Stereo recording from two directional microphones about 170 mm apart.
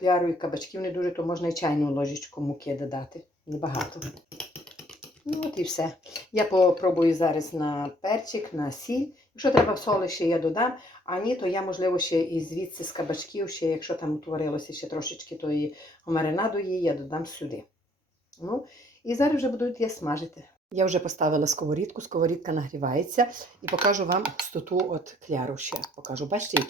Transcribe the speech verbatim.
піару і кабачків не дуже, то можна і чайну ложечку муки додати. Небагато. Ну от і все. Я попробую зараз на перчик, на сіль. Якщо треба соли ще я додам, а ні, то я, можливо, ще і звідси з кабачків, ще, якщо там утворилося ще трошечки тої маринаду її, я додам сюди. Ну, і зараз вже буду я смажити. Я вже поставила сковорідку, сковорідка нагрівається. І покажу вам густоту от кляru ще. Покажу, бачите,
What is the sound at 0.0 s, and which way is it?
Speech, 25° left (ahead or behind).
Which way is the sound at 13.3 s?
25° left (ahead or behind).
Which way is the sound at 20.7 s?
45° right (ahead or behind).